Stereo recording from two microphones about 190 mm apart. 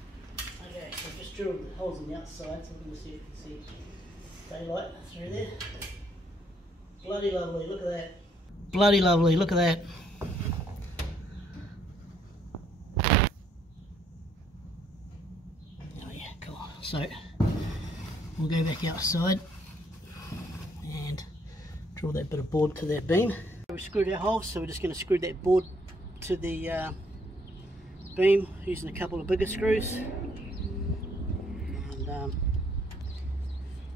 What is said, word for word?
Okay, so I've just drilled the holes on the outside, so we're going to see if you can see daylight through there. Bloody lovely, look at that. Bloody lovely, look at that. Oh yeah, cool. So we'll go back outside and drill that bit of board to that beam. We screwed our hole, so we're just going to screw that board to the uh, beam using a couple of bigger screws. And um,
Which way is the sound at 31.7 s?
Centre (ahead or behind).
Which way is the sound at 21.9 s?
15° left (ahead or behind).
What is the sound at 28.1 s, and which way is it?
Speech, 10° right (ahead or behind).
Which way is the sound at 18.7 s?
15° left (ahead or behind).